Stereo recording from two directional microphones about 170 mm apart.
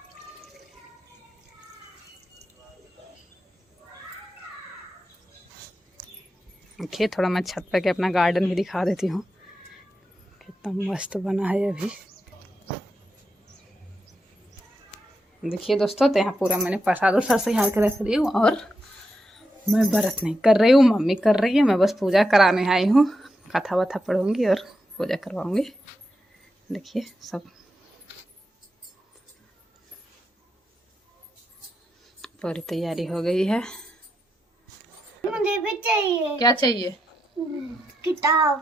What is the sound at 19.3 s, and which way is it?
Keys jangling, centre (ahead or behind).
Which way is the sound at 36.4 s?
25° left (ahead or behind).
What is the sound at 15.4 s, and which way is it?
Speech, centre (ahead or behind).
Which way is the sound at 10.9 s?
5° right (ahead or behind).